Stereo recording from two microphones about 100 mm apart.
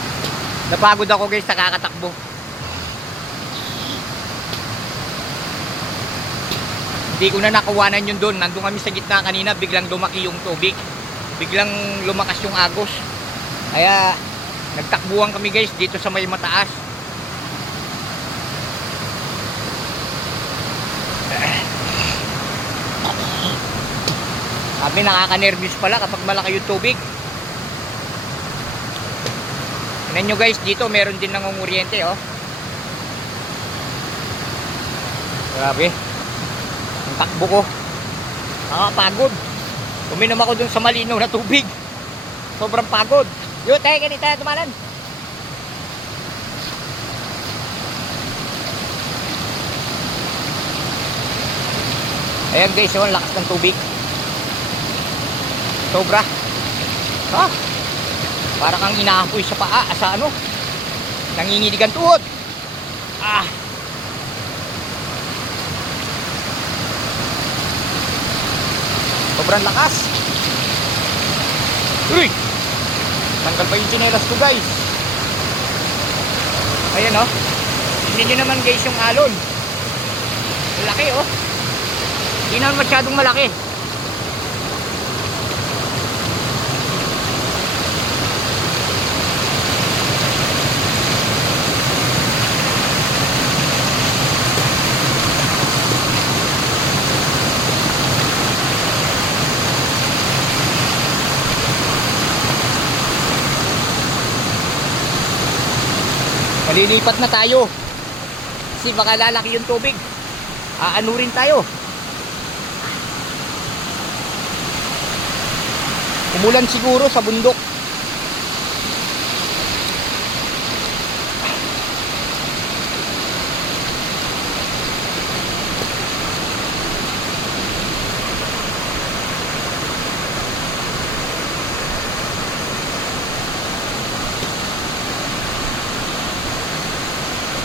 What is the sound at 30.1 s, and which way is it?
Speech, centre (ahead or behind).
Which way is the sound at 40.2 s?
25° left (ahead or behind).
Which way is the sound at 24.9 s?
25° right (ahead or behind).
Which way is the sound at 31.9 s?
20° left (ahead or behind).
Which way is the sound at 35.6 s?
10° left (ahead or behind).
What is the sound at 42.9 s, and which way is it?
Speech, 20° left (ahead or behind).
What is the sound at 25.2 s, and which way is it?
Speech, 10° right (ahead or behind).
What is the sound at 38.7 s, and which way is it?
Speech, 20° left (ahead or behind).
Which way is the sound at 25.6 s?
15° left (ahead or behind).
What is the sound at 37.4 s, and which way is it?
Speech, 20° left (ahead or behind).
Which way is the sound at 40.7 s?
5° left (ahead or behind).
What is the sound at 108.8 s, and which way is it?
Speech, 45° left (ahead or behind).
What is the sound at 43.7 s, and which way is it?
Vehicle, 40° left (ahead or behind).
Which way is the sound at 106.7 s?
30° left (ahead or behind).